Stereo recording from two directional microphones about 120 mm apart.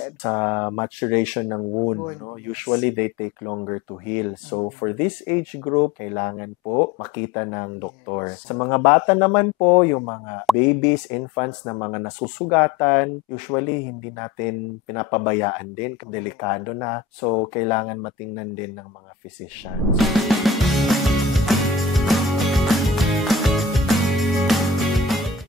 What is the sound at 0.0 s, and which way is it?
Speech, 15° left (ahead or behind).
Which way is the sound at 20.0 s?
Centre (ahead or behind).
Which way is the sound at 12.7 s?
15° left (ahead or behind).